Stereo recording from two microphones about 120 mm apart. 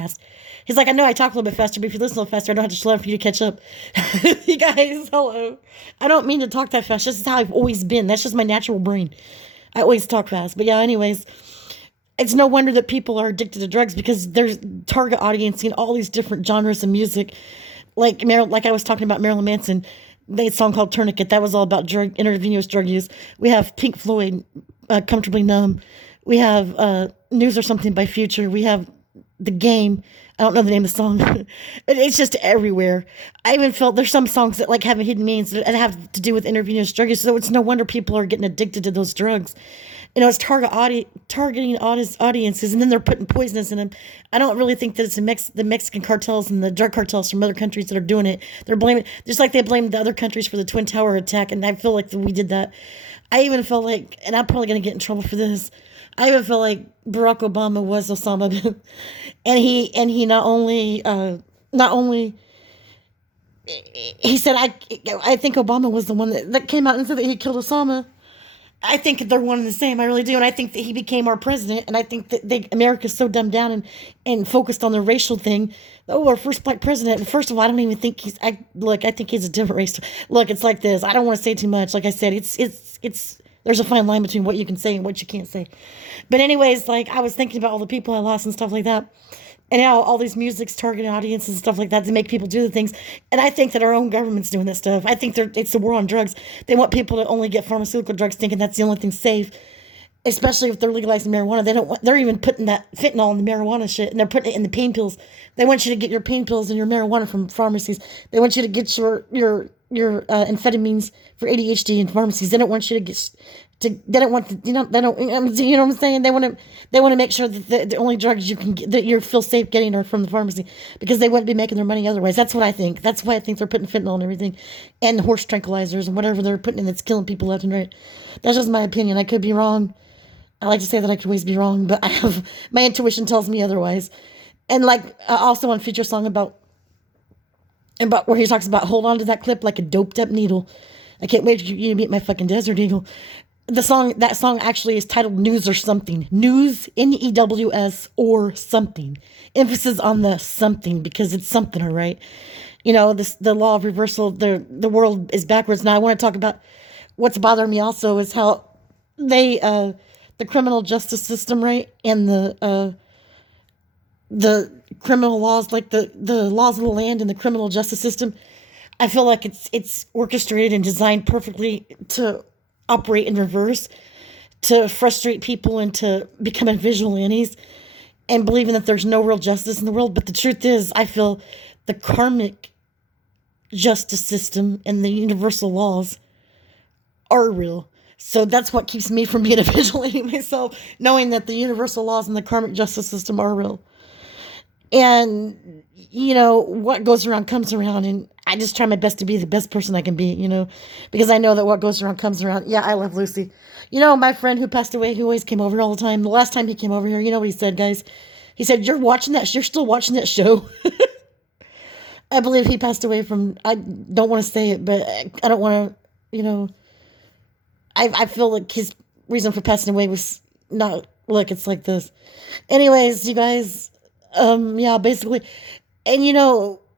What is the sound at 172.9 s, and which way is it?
A woman's voice, 65° right (ahead or behind).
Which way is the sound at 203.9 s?
45° right (ahead or behind).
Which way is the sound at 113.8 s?
45° right (ahead or behind).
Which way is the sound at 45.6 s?
90° right.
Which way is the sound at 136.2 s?
45° right (ahead or behind).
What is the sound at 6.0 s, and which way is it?
Speech, 60° right (ahead or behind).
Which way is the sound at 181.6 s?
60° right (ahead or behind).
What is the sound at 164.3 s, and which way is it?
A woman's voice, 55° right (ahead or behind).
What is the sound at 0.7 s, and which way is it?
Speech, 80° right.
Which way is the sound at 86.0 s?
90° right.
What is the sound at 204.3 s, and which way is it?
Speech, 35° right (ahead or behind).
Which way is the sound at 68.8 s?
90° right.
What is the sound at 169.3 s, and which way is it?
Speech, 55° right (ahead or behind).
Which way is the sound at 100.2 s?
50° right (ahead or behind).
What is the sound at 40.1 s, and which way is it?
Speech, 90° right.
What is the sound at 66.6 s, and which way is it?
A woman's voice, 40° right (ahead or behind).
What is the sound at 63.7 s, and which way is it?
Speech, 55° right (ahead or behind).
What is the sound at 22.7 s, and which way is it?
Speech, 65° right (ahead or behind).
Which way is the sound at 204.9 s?
55° right (ahead or behind).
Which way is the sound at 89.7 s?
90° right.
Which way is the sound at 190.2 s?
75° right (ahead or behind).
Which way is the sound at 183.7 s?
65° right (ahead or behind).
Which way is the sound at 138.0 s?
45° right (ahead or behind).